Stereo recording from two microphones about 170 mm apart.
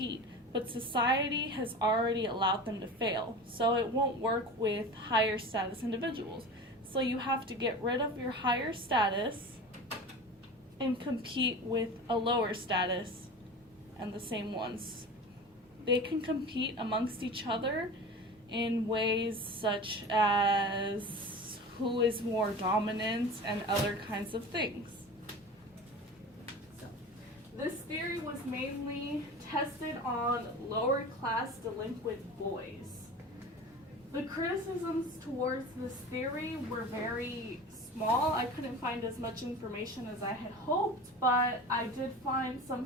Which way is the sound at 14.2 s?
25° right (ahead or behind).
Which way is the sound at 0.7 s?
30° right (ahead or behind).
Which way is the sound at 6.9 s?
30° right (ahead or behind).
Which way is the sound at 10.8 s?
30° right (ahead or behind).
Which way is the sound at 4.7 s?
30° right (ahead or behind).